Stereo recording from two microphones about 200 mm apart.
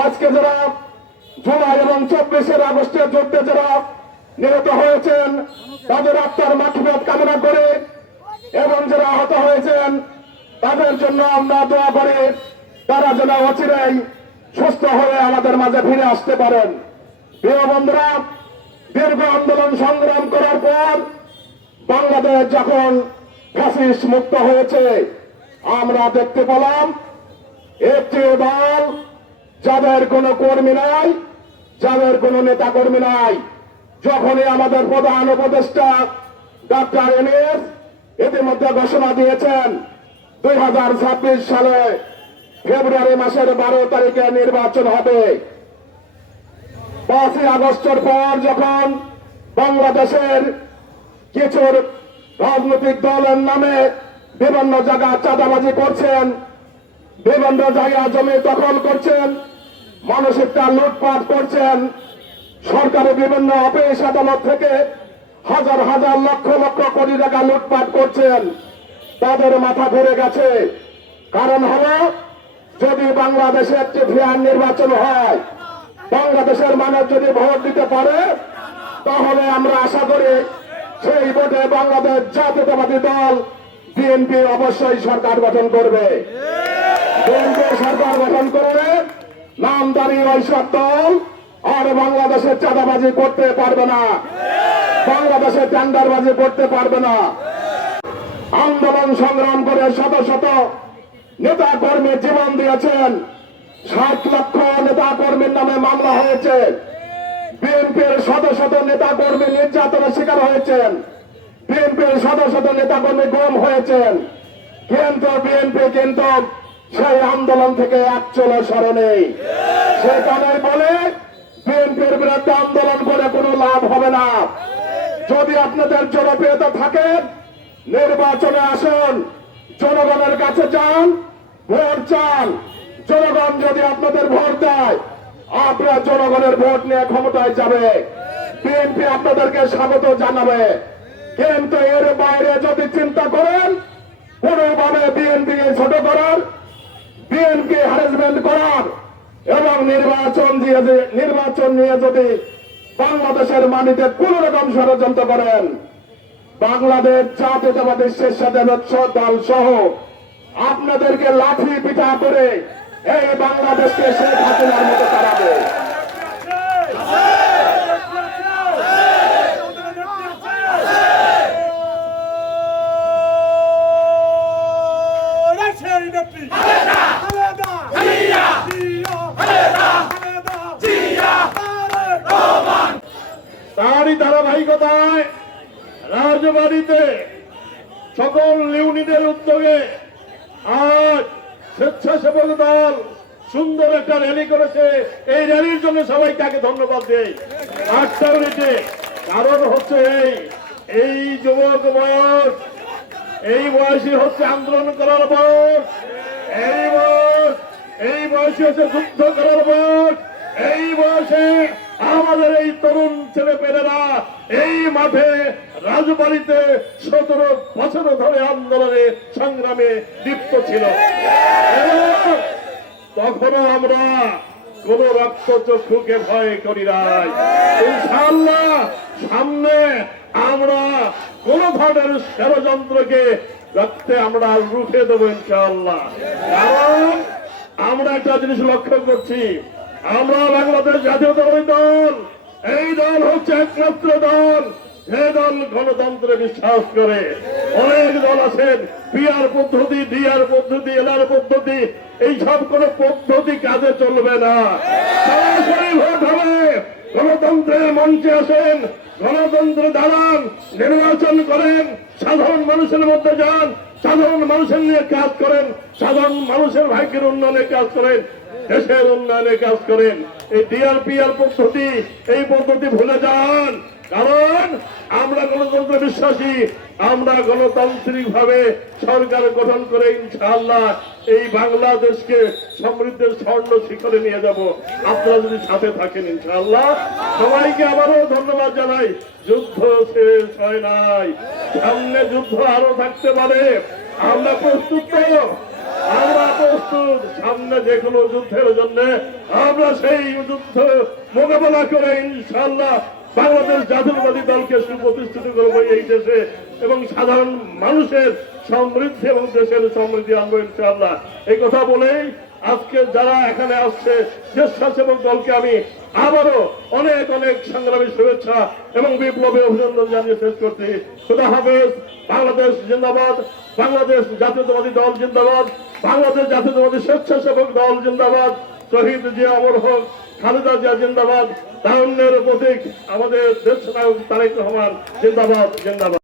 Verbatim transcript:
আজকে যারা জুলাই এবং চব্বিশের আগস্টের যুদ্ধে যারা নিহত হয়েছেন তাদের আত্মার মাগফিরাত কামনা করে এবং যারা আহত হয়েছেন তাদের জন্য আমরা দোয়া করি তারা যেন অচিরেই সুস্থ হয়ে আমাদের মাঝে ফিরে আসতে পারেন। প্রিয় বন্ধুরা, দীর্ঘ আন্দোলন সংগ্রাম করার পর বাংলাদেশ যখন ফ্যাসিস্ট মুক্ত হয়েছে, আমরা দেখতে পেলাম একটি দল যাদের কোনো কর্মী নাই, যাদের কোনো নেতা কর্মী নাই, যখনই আমাদের প্রধান উপদেষ্টা ডাক্তার ইউনূস ইতিমধ্যে ঘোষণা দিয়েছেন দুই হাজার ছাব্বিশ সালে ফেব্রুয়ারি মাসের বারো তারিখে নির্বাচন হবে। পাঁচই আগস্টের পর যখন বাংলাদেশের কিছু রাজনৈতিক দলের নামে বিভিন্ন জায়গায় চাঁদাবাজি করছেন, বিভিন্ন জায়গা জমি দখল করছেন, মানসিকতা লুটপাট করছেন, সরকারি বিভিন্ন অফিস আদালত থেকে হাজার হাজার লক্ষ লক্ষ কোটি টাকা লুটপাট করছেন, তাদের মাথা ঘুরে গেছে। কারণ হলো যদি বাংলাদেশে একটি ফেয়ার নির্বাচন হয়, বাংলাদেশের মানুষ যদি ভোট দিতে পারে, তাহলে আমরা আশা করি সেই ভোটে বাংলাদেশ জাতীয়তাবাদী দল বিএনপি অবশ্যই সরকার গঠন করবে। বিএনপি সরকার গঠন করলে নামদারি ওইসব দল আর বাংলাদেশের চাঁদাবাজি করতে পারবে না, বাংলাদেশের টেন্ডারবাজি করতে পারবে না। আন্দোলন সংগ্রাম করে শত শত নেতা কর্মী জীবন দিয়েছেন, ষাট লক্ষ নেতা কর্মীর নামে মামলা হয়েছে, বিএনপির শত শত নেতা কর্মী নির্যাতনের শিকার হয়েছেন, বিএনপির শত শত নেতা কর্মী গুম হয়েছেন, কিন্তু বিএনপি কিন্তু সেই আন্দোলন থেকে এক চলে সরে নেই। সেখানে বলে বিএনপির বিরুদ্ধে আন্দোলন করে কোনো লাভ হবে না। যদি আপনাদের জনপ্রিয়তা থাকে, নির্বাচনে আসুন, জনগণের কাছে যান, ভোট চান। জনগণ যদি আপনাদের ভোট দেয়, আপনারা জনগণের ভোট নিয়ে ক্ষমতায় যাবে, বিএনপি আপনাদেরকে স্বাগত জানাবে। কিন্তু এর বাইরে যদি চিন্তা করেন কোনোভাবে বিএনপি ছোট করার, বিএনপি হ্যারাসমেন্ট করার এবং নির্বাচন দিয়ে নির্বাচন নিয়ে যদি বাংলাদেশের মাটিতে কোন রকম ষড়যন্ত্র করেন, বাংলাদেশ জাতীয়তাবাদী স্বেচ্ছাসেবক দল সহ আপনাদেরকে লাঠি পিঠা করে এই বাংলাদেশকে শেখ হাসিনার মতো তাড়াবে। তারই ধারাবাহিকতায় রাজবাড়িতে সকল ইউনিটের উদ্যোগে আজ স্বেচ্ছাসেবক দল সুন্দর একটা র্যালি করেছে। এই র্যালির জন্য সবাই তাকে ধন্যবাদ দেই। আটটা ইউনিটে কারণ হচ্ছে এই এই যুবক বয়স, এই বয়সী হচ্ছে আন্দোলন করার বয়স, এই বয়স এই বয়সী হচ্ছে যুদ্ধ করার বয়স। এই বয়সে আমাদের এই তরুণ ছেলেপেলেরা এই মাঠে রাজবাড়িতে সতেরো বছর ধরে আন্দোলনে সংগ্রামে লিপ্ত ছিল। তখনও আমরা কোন রক্তচক্ষুকে ভয় করি নাই। ইনশাআল্লাহ সামনে আমরা কোন ধরনের ষড়যন্ত্রকে রক্তে আমরা রুখে দেবো ইনশাআল্লাহ। কারণ আমরা একটা জিনিস লক্ষ্য করছি, আমরা বাংলাদেশ জাতীয়তাবাদী দল, এই দল হচ্ছে একমাত্র দল যে দল গণতন্ত্রে বিশ্বাস করে। অনেক দল আছেন পিআর পদ্ধতি, ডিআর পদ্ধতি, এলআর পদ্ধতি, এই সব কোন পদ্ধতি কাজে চলবে না। সরাসরি ভোট হবে। গণতন্ত্রের মঞ্চে আসেন, গণতন্ত্রে দাঁড়ান, নির্বাচন করেন, সাধারণ মানুষের মধ্যে যান, সাধারণ মানুষের নিয়ে কাজ করেন, সাধারণ মানুষের ভাগ্যের উন্নয়নে কাজ করেন, দেশের উন্নয়নে কাজ করেন। এই ডিআরপিআর পদ্ধতি, এই পদ্ধতি ভুলে যান। কারণ আমরা গণতন্ত্রে বিশ্বাসী। আমরা গণতান্ত্রিক ভাবে সরকার গঠন করে ইনশাআল্লাহ এই বাংলাদেশকে সমৃদ্ধের স্বর্ণ শিখরে নিয়ে যাব, আপনারা যদি সাথে থাকেন ইনশাআল্লাহ। সবাইকে আবারও ধন্যবাদ জানাই। যুদ্ধ শেষ হয় নাই, সামনে যুদ্ধ আরো থাকতে পারে। আমরা প্রস্তুত তো, আমরা প্রস্তুত সামনে যে কোনো যুদ্ধের জন্য। আমরা সেই যুদ্ধ মোকাবেলা করে ইনশাআল্লাহ বাংলাদেশ জাতীয়তাবাদী দলকে সুপ্রতিষ্ঠিত করবো এই দেশে এবং সাধারণ মানুষের সমৃদ্ধি এবং দেশের সমৃদ্ধি আনবো ইনশাআল্লাহ। এই কথা বলেই আজকে যারা এখানে আসছে স্বেচ্ছাসেবক দলকে আমি আবারও অনেক অনেক সংগ্রামী শুভেচ্ছা এবং বিপ্লবী অভিনন্দন জানিয়ে শেষ করছি। খুদা হাফেজ। বাংলাদেশ জিন্দাবাদ, বাংলাদেশ জাতীয়তাবাদী দল জিন্দাবাদ, বাংলাদেশ জাতীয়তাবাদী স্বেচ্ছাসেবক দল জিন্দাবাদ। শহীদ জিয়া অমর হোক, খালেদা জিয়া জিন্দাবাদ। তারুণ্যের প্রতীক আমাদের দেশ নায়ক তারেক রহমান জিন্দাবাদ জিন্দাবাদ।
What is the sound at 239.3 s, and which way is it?
A man's voice, 55° left (ahead or behind).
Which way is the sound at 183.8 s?
55° left (ahead or behind).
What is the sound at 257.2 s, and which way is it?
A man's voice, 50° left (ahead or behind).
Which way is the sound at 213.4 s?
55° left (ahead or behind).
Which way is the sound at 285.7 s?
55° left (ahead or behind).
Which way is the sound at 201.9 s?
55° left (ahead or behind).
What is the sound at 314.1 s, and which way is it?
A man's voice, 55° left (ahead or behind).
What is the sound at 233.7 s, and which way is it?
A man's voice, 55° left (ahead or behind).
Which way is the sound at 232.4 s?
55° left (ahead or behind).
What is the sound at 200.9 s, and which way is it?
A man's voice, 50° left (ahead or behind).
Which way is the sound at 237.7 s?
55° left (ahead or behind).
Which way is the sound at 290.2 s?
55° left (ahead or behind).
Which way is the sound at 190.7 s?
55° left (ahead or behind).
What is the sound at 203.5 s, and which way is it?
A man's voice, 55° left (ahead or behind).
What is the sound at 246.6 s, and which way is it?
A man's voice, 55° left (ahead or behind).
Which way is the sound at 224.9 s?
55° left (ahead or behind).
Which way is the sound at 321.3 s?
55° left (ahead or behind).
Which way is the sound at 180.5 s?
15° left (ahead or behind).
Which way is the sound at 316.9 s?
55° left (ahead or behind).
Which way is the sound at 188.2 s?
55° left (ahead or behind).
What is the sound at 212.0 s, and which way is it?
Crowd, 55° left (ahead or behind).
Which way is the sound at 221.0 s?
45° left (ahead or behind).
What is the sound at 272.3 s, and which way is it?
A man's voice, 55° left (ahead or behind).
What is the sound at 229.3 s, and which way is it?
A man's voice, 55° left (ahead or behind).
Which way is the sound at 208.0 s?
55° left (ahead or behind).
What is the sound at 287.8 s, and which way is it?
A man's voice, 55° left (ahead or behind).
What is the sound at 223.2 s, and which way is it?
A man's voice, 55° left (ahead or behind).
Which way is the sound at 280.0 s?
55° left (ahead or behind).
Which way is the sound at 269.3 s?
55° left (ahead or behind).